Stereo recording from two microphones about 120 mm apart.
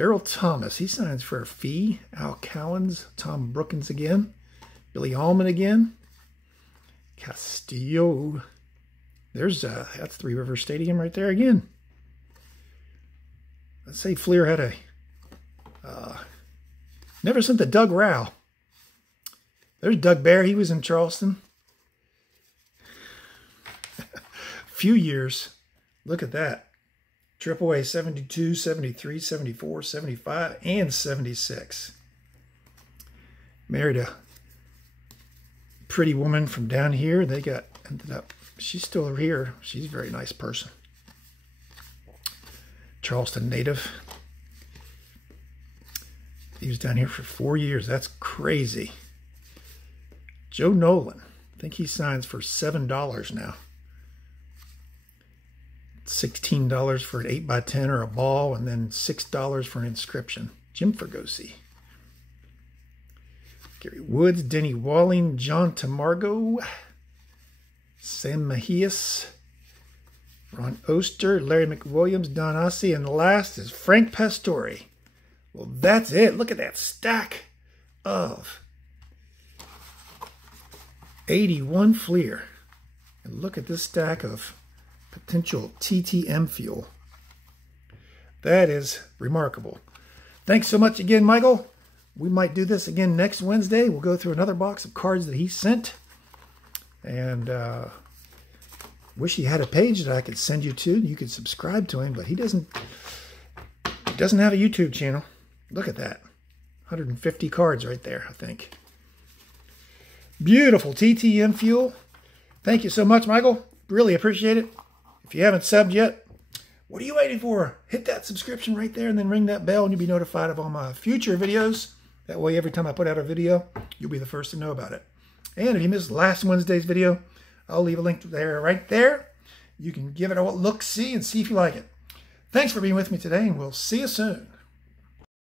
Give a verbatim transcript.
Earl Thomas, he signs for a fee. Al Cowens, Tom Brookins again. Billy Allman again. Castillo. There's uh, that's Three River Stadium right there again. Let's say Fleer had a uh, never sent the Doug Rao. There's Doug Bear. He was in Charleston. Few years. Look at that. Triple A seventy-two, seventy-three, seventy-four, seventy-five, and seventy-six. Married a pretty woman from down here. They got ended up. She's still here. She's a very nice person. Charleston native. He was down here for four years. That's crazy. Joe Nolan. I think he signs for seven dollars now. sixteen dollars for an eight by ten or a ball, and then six dollars for an inscription. Jim Fergosi. Gary Woods, Denny Walling, John Tamargo, Sam Mejias, Ron Oster, Larry McWilliams, Don Ossie, and last is Frank Pastore. Well, that's it. Look at that stack of eighty-one Fleer. And look at this stack of potential T T M fuel. That is remarkable. Thanks so much again, Michael. We might do this again next Wednesday. We'll go through another box of cards that he sent. And uh, wish he had a page that I could send you to. You could subscribe to him, but he doesn't, he doesn't have a YouTube channel. Look at that. one hundred fifty cards right there, I think. Beautiful T T M fuel. Thank you so much, Michael. Really appreciate it. If you haven't subbed yet, what are you waiting for? Hit that subscription right there and then ring that bell and you'll be notified of all my future videos. That way, every time I put out a video, you'll be the first to know about it. And if you missed last Wednesday's video, I'll leave a link there, right there. You can give it a look, see, and see if you like it. Thanks for being with me today, and we'll see you soon.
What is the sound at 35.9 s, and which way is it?
Speech, 10° left (ahead or behind).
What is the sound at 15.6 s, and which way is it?
Dog, 5° left (ahead or behind).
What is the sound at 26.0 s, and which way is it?
Speech, centre (ahead or behind).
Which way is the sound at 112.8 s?
10° left (ahead or behind).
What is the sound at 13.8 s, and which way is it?
Speech, 10° left (ahead or behind).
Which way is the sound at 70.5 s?
10° left (ahead or behind).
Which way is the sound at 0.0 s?
15° left (ahead or behind).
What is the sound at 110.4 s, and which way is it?
Speech, 5° left (ahead or behind).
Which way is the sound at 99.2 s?
25° left (ahead or behind).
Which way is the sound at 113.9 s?
Centre (ahead or behind).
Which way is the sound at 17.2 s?
10° left (ahead or behind).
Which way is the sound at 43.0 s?
10° left (ahead or behind).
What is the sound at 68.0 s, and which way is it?
Speech, 10° left (ahead or behind).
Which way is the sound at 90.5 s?
15° left (ahead or behind).